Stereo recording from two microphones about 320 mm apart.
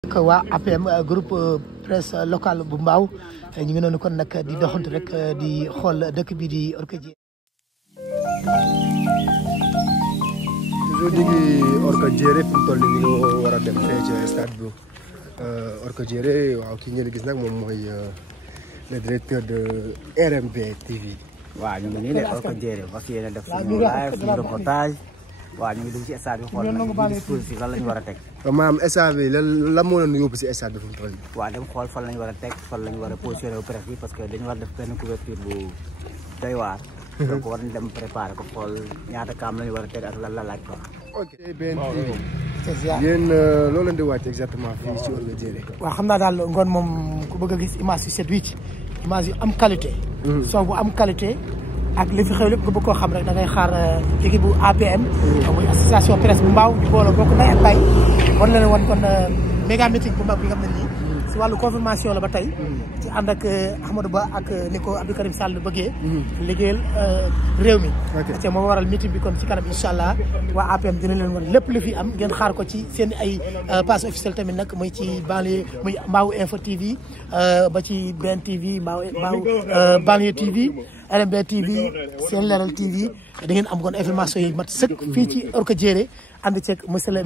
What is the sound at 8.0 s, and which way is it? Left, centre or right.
Music, centre.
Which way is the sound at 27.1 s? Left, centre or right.
Centre.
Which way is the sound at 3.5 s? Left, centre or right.
Centre.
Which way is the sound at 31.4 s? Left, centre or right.
Centre.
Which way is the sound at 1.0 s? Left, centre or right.
Centre.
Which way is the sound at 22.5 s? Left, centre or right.
Centre.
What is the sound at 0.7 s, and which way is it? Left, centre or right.
Speech, centre.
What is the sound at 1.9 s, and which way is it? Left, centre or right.
Speech, centre.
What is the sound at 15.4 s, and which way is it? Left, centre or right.
Speech, centre.